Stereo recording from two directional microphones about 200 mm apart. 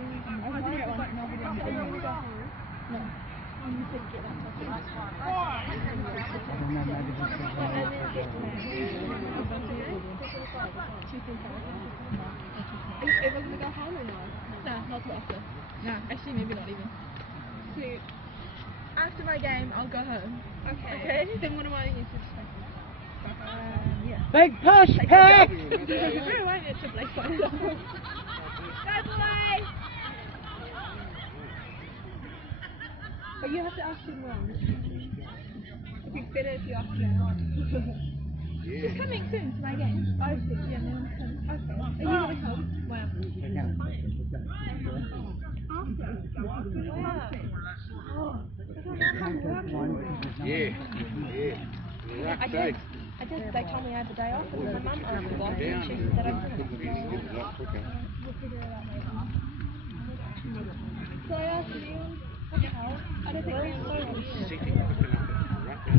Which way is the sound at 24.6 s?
55° left (ahead or behind).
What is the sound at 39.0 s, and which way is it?
Speech, 50° right (ahead or behind).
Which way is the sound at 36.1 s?
50° right (ahead or behind).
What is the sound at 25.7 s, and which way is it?
Speech, 50° right (ahead or behind).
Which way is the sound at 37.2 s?
Centre (ahead or behind).